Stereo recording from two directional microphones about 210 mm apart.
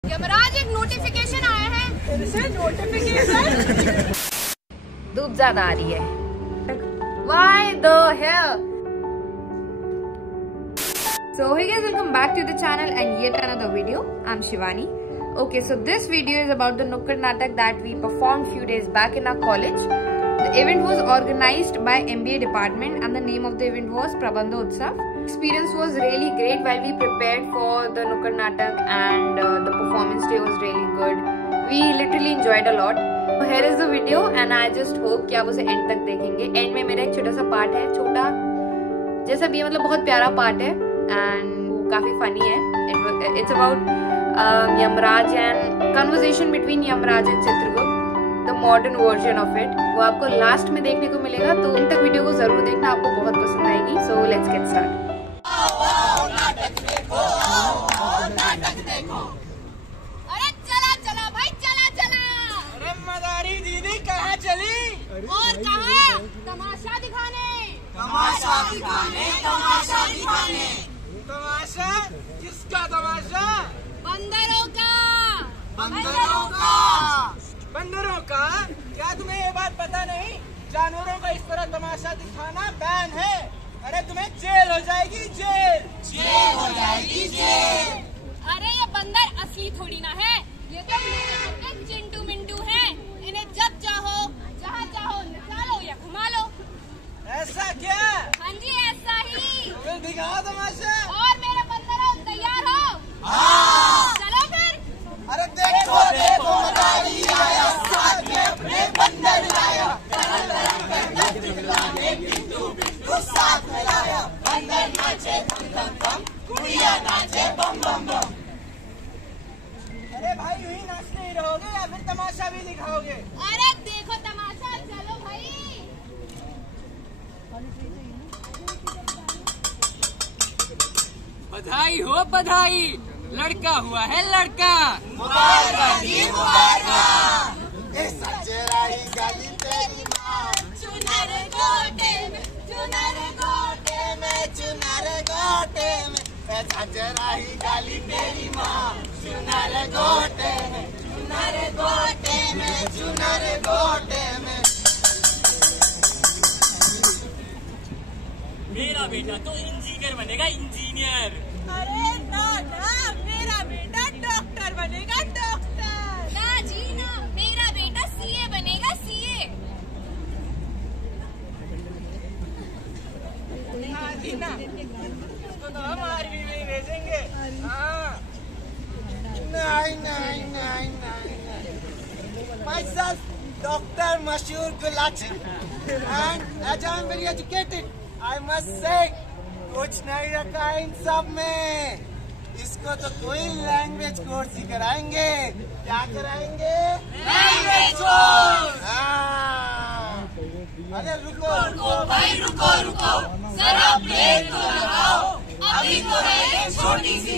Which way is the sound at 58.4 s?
10° left (ahead or behind).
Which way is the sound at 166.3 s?
40° right (ahead or behind).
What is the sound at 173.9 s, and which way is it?
Chatter, centre (ahead or behind).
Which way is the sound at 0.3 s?
5° left (ahead or behind).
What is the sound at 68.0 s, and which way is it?
Hubbub, 10° left (ahead or behind).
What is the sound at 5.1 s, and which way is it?
A woman's voice, 5° left (ahead or behind).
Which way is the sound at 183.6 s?
Centre (ahead or behind).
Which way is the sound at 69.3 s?
10° left (ahead or behind).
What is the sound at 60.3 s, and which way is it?
Vehicle, centre (ahead or behind).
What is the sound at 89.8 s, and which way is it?
A woman's voice, 30° right (ahead or behind).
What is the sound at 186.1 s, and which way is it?
Speech, centre (ahead or behind).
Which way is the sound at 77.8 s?
10° right (ahead or behind).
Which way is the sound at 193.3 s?
Centre (ahead or behind).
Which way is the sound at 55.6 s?
10° right (ahead or behind).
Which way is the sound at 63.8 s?
5° right (ahead or behind).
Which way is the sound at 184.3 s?
Centre (ahead or behind).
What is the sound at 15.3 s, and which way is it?
A woman's voice, 10° left (ahead or behind).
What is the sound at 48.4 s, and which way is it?
Music, 5° left (ahead or behind).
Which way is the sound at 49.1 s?
5° left (ahead or behind).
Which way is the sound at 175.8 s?
5° right (ahead or behind).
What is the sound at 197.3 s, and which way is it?
Speech, centre (ahead or behind).